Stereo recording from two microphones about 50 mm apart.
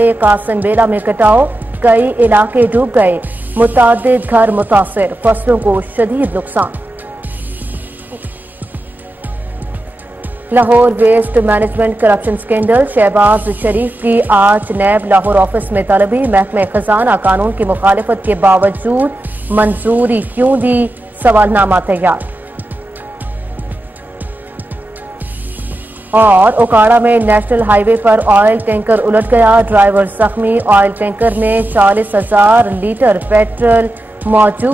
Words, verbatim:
कासिमबेला में कटाव, कई इलाके डूब गए, मुतादिद घर मुतासिर, फसलों को शदीद नुकसान। Lahore waste management corruption scandal, Shahbaz शरीफ की आज नैब लाहौर ऑफिस में तलबी, महकमे खजाना कानून की मुखालिफत के बावजूद मंजूरी क्यों दी, सवालनामा तैयार। और ओकाड़ा में नेशनल हाईवे पर ऑयल टैंकर उलट गया, ड्राइवर जख्मी, ऑयल टैंकर में चालीस हजार लीटर पेट्रोल मौजूद।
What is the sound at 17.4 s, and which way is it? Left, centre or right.
Speech, right.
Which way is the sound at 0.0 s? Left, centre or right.
Right.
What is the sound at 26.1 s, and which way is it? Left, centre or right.
Speech, right.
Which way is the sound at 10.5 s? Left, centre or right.
Right.